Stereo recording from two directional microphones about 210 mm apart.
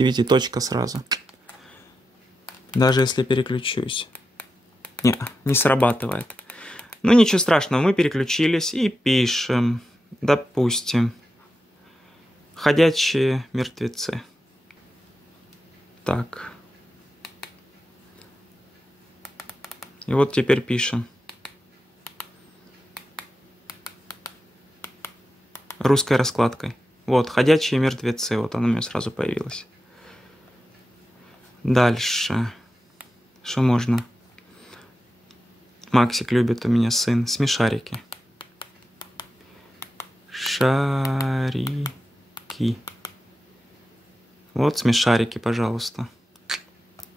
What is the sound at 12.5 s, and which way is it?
Speech, centre (ahead or behind).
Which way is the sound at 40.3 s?
Centre (ahead or behind).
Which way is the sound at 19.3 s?
Centre (ahead or behind).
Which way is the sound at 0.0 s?
20° right (ahead or behind).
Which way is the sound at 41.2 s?
Centre (ahead or behind).